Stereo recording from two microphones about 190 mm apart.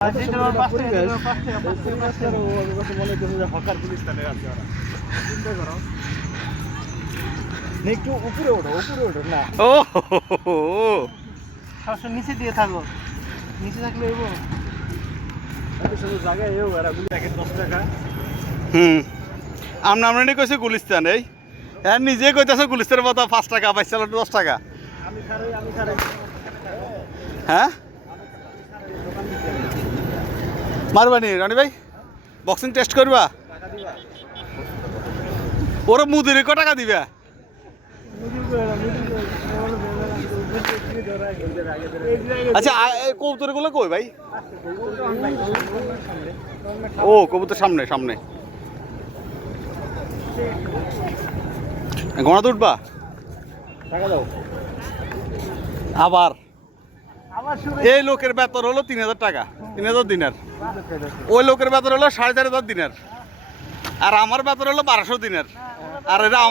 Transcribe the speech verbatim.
hawker police তাহলে আছে ওরা চিন্তা করো একটু উপরে ওঠো উপরে ওঠো না ও সবসময় নিচে দিয়ে থাকো নিচে থাকলে এবো শুধু জায়গায় এও এরা গুলি দেখেন দশ টাকা হুম আমরা আমরা নি কইছে গুলিস্তান এই হ্যাঁ নিজে কইতাছে গুলিস্তানের মতো পাঁচ টাকা পাইছিল দশ টাকা আমি খারে আমি খারে হ্যাঁ মারবানি রানী ভাই বক্সিং টেস্ট করবা ওরা মুদিরে কত টাকা দিবা আচ্ছা এই কবুতরগুলো কই ভাই ও কবুতর সামনে সামনে গণাতে উঠবা টাকা দাও আবার এই লোকের বেতন হলো তিন হাজার টাকা তিন হাজার দিনের ওই লোকের বেতন হলো সাড়ে চার হাজার দিনের আর আমার বেতন হলো বারোশো দিনের আর এরা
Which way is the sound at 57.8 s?
Centre (ahead or behind).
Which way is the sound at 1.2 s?
45° right (ahead or behind).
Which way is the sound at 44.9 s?
30° right (ahead or behind).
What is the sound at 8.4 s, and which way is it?
Speech, 55° right (ahead or behind).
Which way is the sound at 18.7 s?
5° left (ahead or behind).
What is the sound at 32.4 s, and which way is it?
Speech, 10° left (ahead or behind).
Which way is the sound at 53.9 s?
55° right (ahead or behind).